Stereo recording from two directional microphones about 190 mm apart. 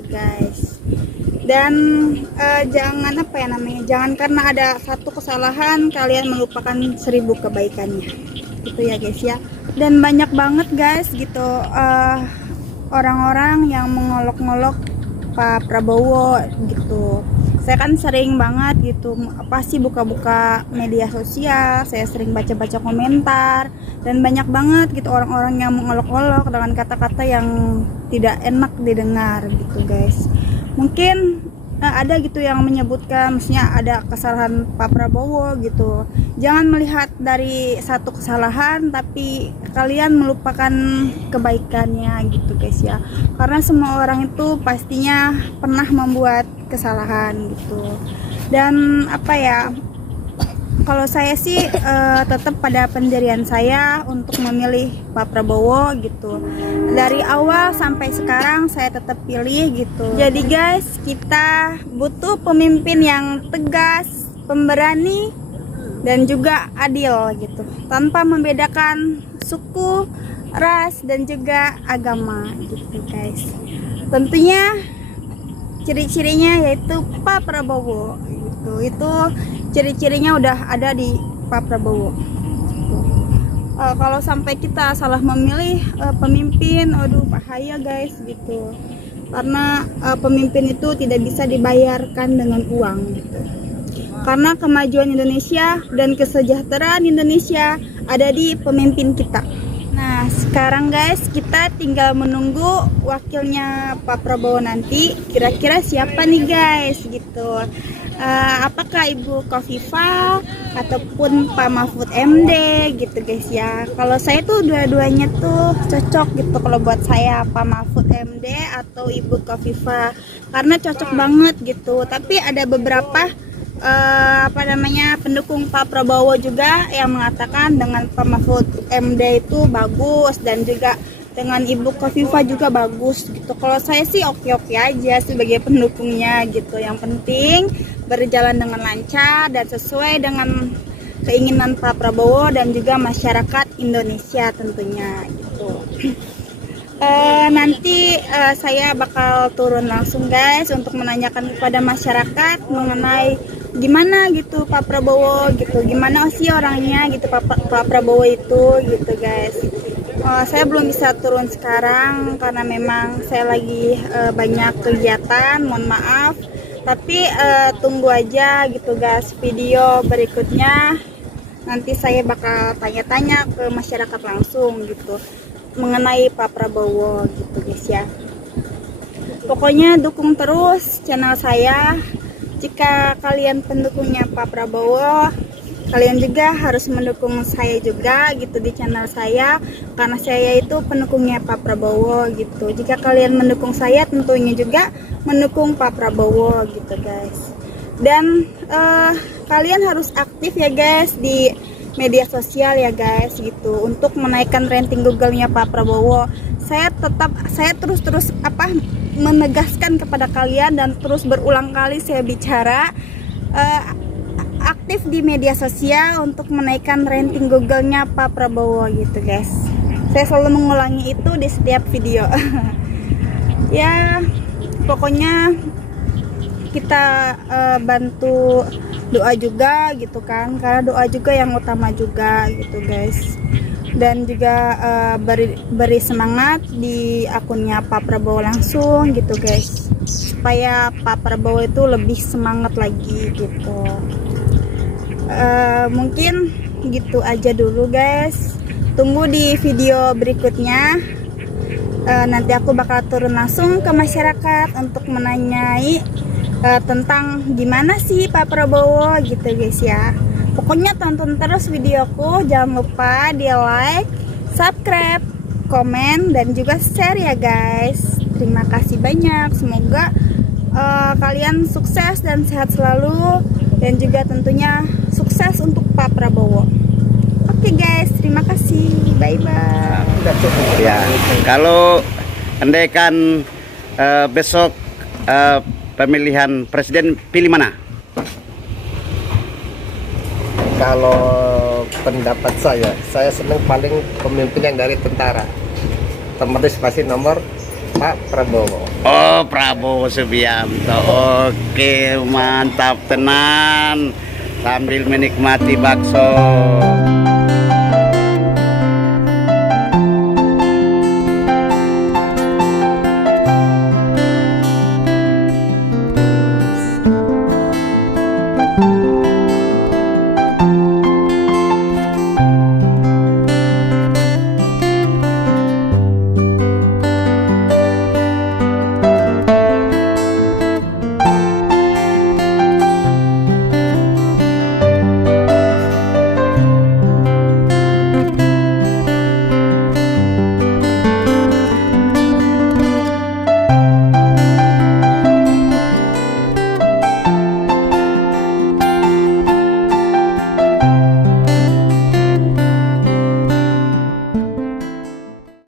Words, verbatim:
guys. Dan uh, jangan apa ya namanya, jangan karena ada satu kesalahan kalian melupakan seribu kebaikannya, gitu ya guys ya. Dan banyak banget guys gitu uh, orang-orang yang mengolok-ngolok Pak Prabowo gitu. Saya kan sering banget gitu apa sih buka-buka media sosial, saya sering baca-baca komentar, dan banyak banget gitu orang-orang yang mengolok-olok dengan kata-kata yang tidak enak didengar gitu guys. Mungkin eh, ada gitu yang menyebutkan maksudnya ada kesalahan Pak Prabowo gitu. Jangan melihat dari satu kesalahan tapi kalian melupakan kebaikannya gitu guys ya. Karena semua orang itu pastinya pernah membuat kesalahan gitu. Dan apa ya, kalau saya sih uh, tetap pada pendirian saya untuk memilih Pak Prabowo gitu. Dari awal sampai sekarang saya tetap pilih gitu. Jadi guys, kita butuh pemimpin yang tegas, pemberani, dan juga adil gitu, tanpa membedakan suku, ras, dan juga agama gitu guys. Tentunya ciri-cirinya yaitu Pak Prabowo gitu. Itu ciri-cirinya udah ada di Pak Prabowo gitu. Uh, kalau sampai kita salah memilih uh, pemimpin, aduh bahaya guys gitu. Karena uh, pemimpin itu tidak bisa dibayarkan dengan uang gitu. Karena kemajuan Indonesia dan kesejahteraan Indonesia ada di pemimpin kita. Nah sekarang guys, kita tinggal menunggu wakilnya Pak Prabowo nanti. Kira-kira siapa nih guys gitu. uh, Apakah Ibu Khofifah ataupun Pak Mahfud M D gitu guys ya. Kalau saya tuh dua-duanya tuh cocok gitu. Kalau buat saya Pak Mahfud M D atau Ibu Khofifah, karena cocok banget gitu. Tapi ada beberapa Uh, apa namanya pendukung Pak Prabowo juga yang mengatakan dengan Pak Mahfud M D itu bagus, dan juga dengan Ibu Khofifah juga bagus gitu. Kalau saya sih oke-oke aja sebagai pendukungnya gitu. Yang penting berjalan dengan lancar dan sesuai dengan keinginan Pak Prabowo dan juga masyarakat Indonesia tentunya gitu. Uh, nanti uh, saya bakal turun langsung guys untuk menanyakan kepada masyarakat mengenai gimana gitu Pak Prabowo gitu, gimana sih orangnya gitu Pak, Pak Prabowo itu gitu guys. Uh, saya belum bisa turun sekarang karena memang saya lagi uh, banyak kegiatan, mohon maaf. Tapi uh, tunggu aja gitu guys video berikutnya. Nanti saya bakal tanya-tanya ke masyarakat langsung gitu mengenai Pak Prabowo gitu guys ya. Pokoknya dukung terus channel saya. Jika kalian pendukungnya Pak Prabowo, kalian juga harus mendukung saya juga gitu di channel saya, karena saya itu pendukungnya Pak Prabowo gitu. Jika kalian mendukung saya, tentunya juga mendukung Pak Prabowo gitu guys. Dan uh, kalian harus aktif ya guys di media sosial ya guys gitu, untuk menaikkan rating Google-nya Pak Prabowo. Saya tetap saya terus-terus apa menegaskan kepada kalian dan terus berulang kali saya bicara, uh, aktif di media sosial untuk menaikkan rating Google-nya Pak Prabowo gitu guys. Saya selalu mengulangi itu di setiap video. Ya pokoknya kita uh, bantu doa juga gitu kan, karena doa juga yang utama juga gitu guys. Dan juga uh, beri, beri semangat di akunnya Pak Prabowo langsung gitu guys, supaya Pak Prabowo itu lebih semangat lagi gitu. Uh, mungkin gitu aja dulu guys. Tunggu di video berikutnya. Uh, nanti aku bakal turun langsung ke masyarakat untuk menanyai uh, tentang gimana sih Pak Prabowo gitu guys ya. Pokoknya tonton terus videoku, jangan lupa di like, subscribe, komen, dan juga share ya guys. Terima kasih banyak. Semoga uh, kalian sukses dan sehat selalu, dan juga tentunya sukses untuk Pak Prabowo. Oke guys, terima kasih. Bye bye. Ya, kalau andaikan uh, besok uh, pemilihan presiden, pilih mana? Kalau pendapat saya, saya senang paling pemimpin yang dari tentara. Otomatis pasti nomor Pak Prabowo. Oh, Prabowo Subianto. Oke, mantap tenan. Sambil menikmati bakso.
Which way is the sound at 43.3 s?
10° left (ahead or behind).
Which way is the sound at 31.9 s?
45° left (ahead or behind).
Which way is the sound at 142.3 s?
15° left (ahead or behind).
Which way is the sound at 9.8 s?
40° left (ahead or behind).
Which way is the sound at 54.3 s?
10° left (ahead or behind).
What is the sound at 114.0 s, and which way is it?
Speech, 15° left (ahead or behind).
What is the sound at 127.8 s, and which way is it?
Speech, 10° left (ahead or behind).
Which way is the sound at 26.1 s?
45° left (ahead or behind).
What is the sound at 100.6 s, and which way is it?
Speech, 50° left (ahead or behind).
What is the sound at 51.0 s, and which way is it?
Speech, 15° left (ahead or behind).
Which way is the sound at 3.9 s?
50° left (ahead or behind).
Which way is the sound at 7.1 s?
55° left (ahead or behind).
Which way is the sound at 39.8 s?
50° left (ahead or behind).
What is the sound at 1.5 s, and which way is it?
Speech, 45° left (ahead or behind).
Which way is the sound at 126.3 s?
45° left (ahead or behind).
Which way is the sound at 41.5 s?
5° left (ahead or behind).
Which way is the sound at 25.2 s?
30° left (ahead or behind).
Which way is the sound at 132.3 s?
15° left (ahead or behind).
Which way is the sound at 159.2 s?
45° left (ahead or behind).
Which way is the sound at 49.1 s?
50° left (ahead or behind).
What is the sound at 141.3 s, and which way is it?
Speech, 15° left (ahead or behind).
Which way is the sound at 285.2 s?
5° left (ahead or behind).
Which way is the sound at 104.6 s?
15° left (ahead or behind).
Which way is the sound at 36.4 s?
50° left (ahead or behind).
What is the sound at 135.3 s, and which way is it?
Speech, 45° left (ahead or behind).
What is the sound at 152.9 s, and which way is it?
Speech, 40° left (ahead or behind).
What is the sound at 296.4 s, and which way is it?
A man's voice, 10° left (ahead or behind).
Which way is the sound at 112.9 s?
50° left (ahead or behind).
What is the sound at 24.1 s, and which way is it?
Speech, 45° left (ahead or behind).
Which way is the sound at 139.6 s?
15° left (ahead or behind).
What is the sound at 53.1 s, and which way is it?
Speech, 50° left (ahead or behind).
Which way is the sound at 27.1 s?
55° left (ahead or behind).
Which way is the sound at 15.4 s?
45° left (ahead or behind).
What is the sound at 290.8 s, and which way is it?
A man's voice, 10° left (ahead or behind).